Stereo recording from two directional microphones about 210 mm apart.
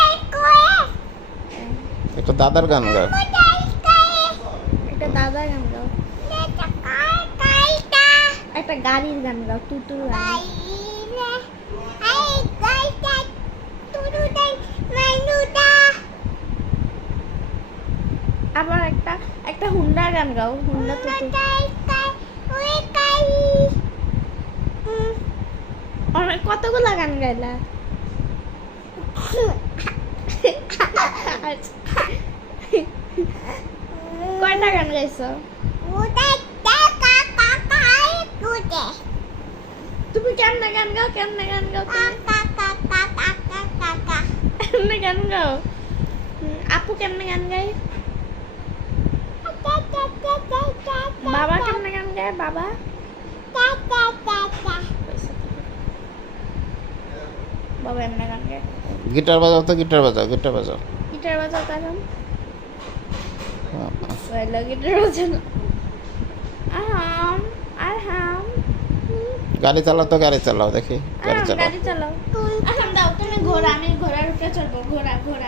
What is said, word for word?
একটা দাদার গান গাও, একটা দাদার গান গাও, একটা গাড়ির গান গাও, টুটুর গান। আবার একটা একটা হুন্ডা গান গাও, হুন্ডা টুটু। অনেক কতগুলা গান গাইলা। কয়টা গান গাইছো? তুমি কেমনে গান গাও, কেমনে গান গাও, কেমনে গান গাও? আপু কেমনে গান গাই? বাবা কেমনে গান গায়? বাবা বাবা এমনে গান গায়। গিটার বাজাও তো, গিটার বাজাও, গিটার বাজাও, গিটার বাজাও। কারণ ওইলা গিটার বাজানো। আহাম আহাম গাড়ি চালাও তো, গাড়ি চালাও দেখি, গাড়ি চালাও, গাড়ি চালাও। আহাম দাও, তুমি ঘোড়া, আমি ঘোড়ার উপরে চড়বো। ঘোড়া ঘোড়া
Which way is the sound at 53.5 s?
5° left (ahead or behind).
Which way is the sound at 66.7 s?
10° left (ahead or behind).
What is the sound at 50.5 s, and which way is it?
A child's voice, 5° left (ahead or behind).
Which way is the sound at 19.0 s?
10° left (ahead or behind).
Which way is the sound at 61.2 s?
5° left (ahead or behind).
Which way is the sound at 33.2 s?
5° left (ahead or behind).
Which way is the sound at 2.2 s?
25° right (ahead or behind).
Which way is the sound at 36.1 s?
5° left (ahead or behind).